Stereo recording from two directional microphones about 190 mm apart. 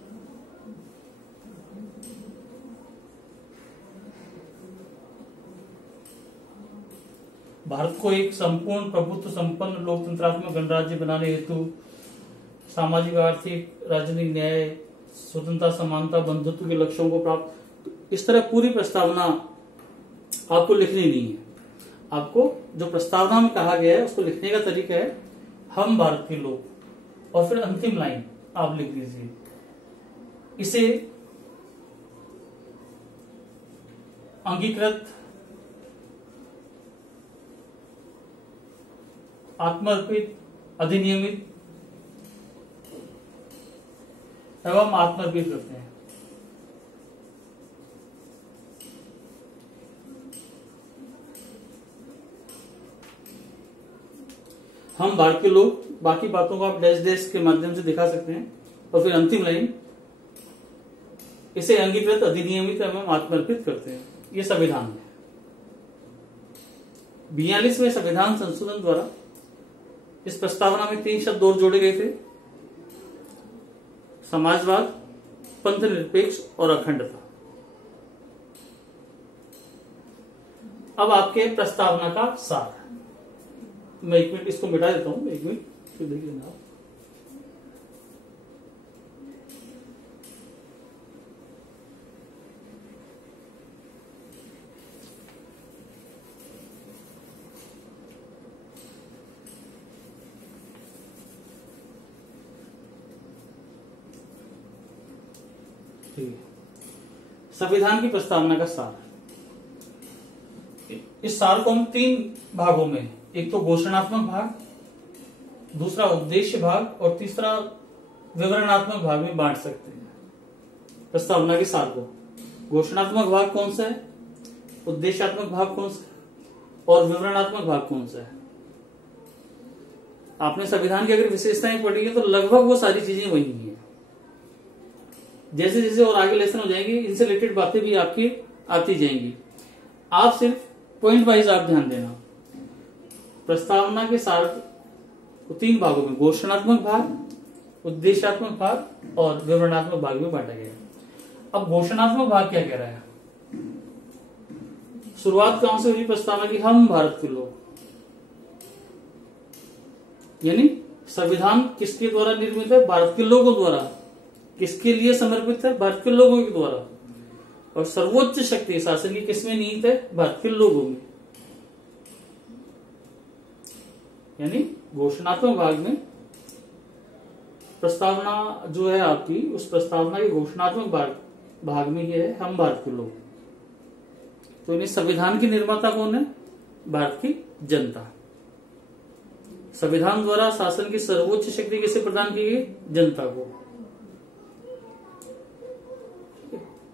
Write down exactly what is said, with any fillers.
भारत को एक संपूर्ण प्रभुत्व संपन्न लोकतंत्रात्मक गणराज्य बनाने हेतु सामाजिक, आर्थिक, राजनीतिक न्याय, स्वतंत्रता, समानता, बंधुत्व के लक्ष्यों को प्राप्त, इस तरह पूरी प्रस्तावना आपको लिखनी नहीं है। आपको जो प्रस्तावना में कहा गया है उसको लिखने का तरीका है हम भारत के लोग, और फिर अंतिम लाइन आप लिख दीजिए। इसे अंगीकृत आत्मर्पित, अधिनियमित एवं आत्मर्पित करते हैं। हम भारत के लोग, बाकी बातों को आप डैश डैश के माध्यम से दिखा सकते हैं, और फिर अंतिम लाइन इसे अंगीकृत, अधिनियमित एवं आत्मर्पित करते हैं। ये संविधान है। बयालीसवें संविधान संशोधन द्वारा इस प्रस्तावना में तीन शब्द और जोड़े गए थे, समाजवाद, पंथ निरपेक्ष और अखंडता। अब आपके प्रस्तावना का सार, मैं एक मिनट इसको मिटा देता हूं, एक मिनट फिर देख लेना आप। संविधान की प्रस्तावना का सार, इस सार को हम तीन भागों में, एक तो घोषणात्मक भाग, दूसरा उद्देश्य भाग और तीसरा विवरणात्मक भाग में बांट सकते हैं। प्रस्तावना के सार को घोषणात्मक भाग कौन सा है, उद्देश्यात्मक भाग कौन सा है और विवरणात्मक भाग कौन सा है। आपने संविधान की अगर विशेषताएं पढ़ी है तो लगभग वो सारी चीजें वही है। जैसे जैसे और आगे लेसन हो जाएंगे, इनसे रिलेटेड बातें भी आपकी आती जाएंगी। आप सिर्फ पॉइंट वाइज आप ध्यान देना। प्रस्तावना के सार को तीन भागों में, घोषणात्मक भाग, उद्देश्यात्मक भाग और विवरणात्मक भाग में बांटा गया। अब घोषणात्मक भाग क्या कह रहा है? शुरुआत कहां से हुई प्रस्तावना की? हम भारत के लोग, यानी संविधान किसके द्वारा निर्मित है? भारत के लोगों द्वारा। किसके लिए समर्पित है? भारत के लोगों के द्वारा। और सर्वोच्च शक्ति शासन की किसमें निहित है? भारत के लोगों में। यानी घोषणात्मक भाग में प्रस्तावना जो है आपकी, उस प्रस्तावना के घोषणात्मक भाग भाग में ये है हम भारत के लोग। तो इन्हें संविधान की निर्माता कौन है? भारत की जनता। संविधान द्वारा शासन की सर्वोच्च शक्ति किसे प्रदान की गई? जनता को।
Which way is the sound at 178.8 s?
20° right (ahead or behind).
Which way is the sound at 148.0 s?
15° right (ahead or behind).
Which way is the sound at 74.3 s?
10° right (ahead or behind).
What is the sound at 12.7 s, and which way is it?
Speech, 15° right (ahead or behind).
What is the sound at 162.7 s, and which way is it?
Speech, 15° right (ahead or behind).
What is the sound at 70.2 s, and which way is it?
Speech, 10° right (ahead or behind).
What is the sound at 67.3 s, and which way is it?
Speech, 15° right (ahead or behind).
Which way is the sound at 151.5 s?
10° right (ahead or behind).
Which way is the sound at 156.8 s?
20° right (ahead or behind).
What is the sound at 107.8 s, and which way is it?
Speech, 20° right (ahead or behind).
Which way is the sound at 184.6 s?
20° right (ahead or behind).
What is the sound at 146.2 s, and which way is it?
Speech, 20° right (ahead or behind).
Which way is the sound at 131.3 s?
15° right (ahead or behind).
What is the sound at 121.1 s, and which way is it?
Speech, 20° right (ahead or behind).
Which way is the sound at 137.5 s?
25° right (ahead or behind).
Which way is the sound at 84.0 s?
15° right (ahead or behind).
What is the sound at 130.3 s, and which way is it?
Speech, 20° right (ahead or behind).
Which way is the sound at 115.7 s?
20° right (ahead or behind).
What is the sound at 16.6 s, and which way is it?
Speech, 25° right (ahead or behind).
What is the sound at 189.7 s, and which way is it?
Speech, 15° right (ahead or behind).